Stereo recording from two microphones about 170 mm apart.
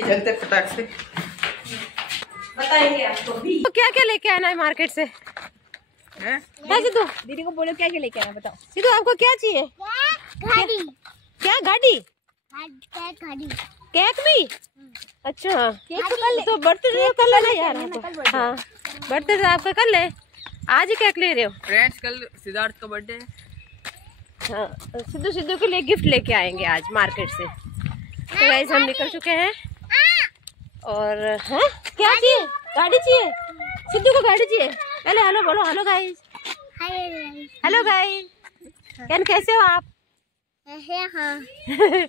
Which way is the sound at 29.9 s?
20° right (ahead or behind).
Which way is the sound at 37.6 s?
15° left (ahead or behind).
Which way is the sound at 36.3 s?
35° right (ahead or behind).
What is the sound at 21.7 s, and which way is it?
Speech, 20° right (ahead or behind).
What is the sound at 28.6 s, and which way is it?
Speech, centre (ahead or behind).